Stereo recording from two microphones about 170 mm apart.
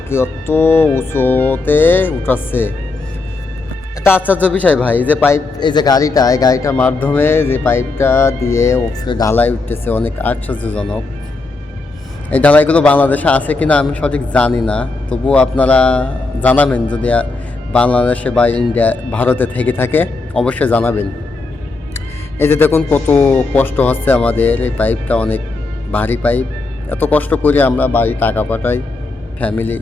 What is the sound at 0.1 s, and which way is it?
A man's voice, 15° left (ahead or behind).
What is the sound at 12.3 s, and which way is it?
A man's voice, 10° left (ahead or behind).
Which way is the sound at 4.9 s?
10° right (ahead or behind).